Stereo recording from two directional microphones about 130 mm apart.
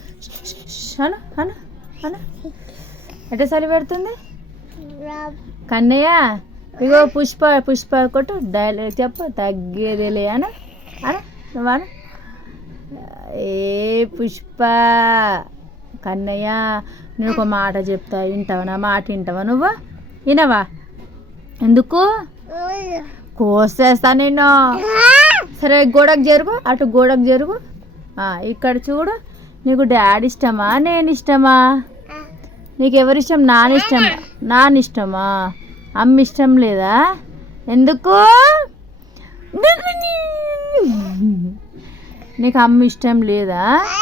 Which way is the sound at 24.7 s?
10° right (ahead or behind).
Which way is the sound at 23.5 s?
25° right (ahead or behind).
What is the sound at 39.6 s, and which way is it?
Dog, 15° right (ahead or behind).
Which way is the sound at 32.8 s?
25° right (ahead or behind).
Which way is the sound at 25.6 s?
25° right (ahead or behind).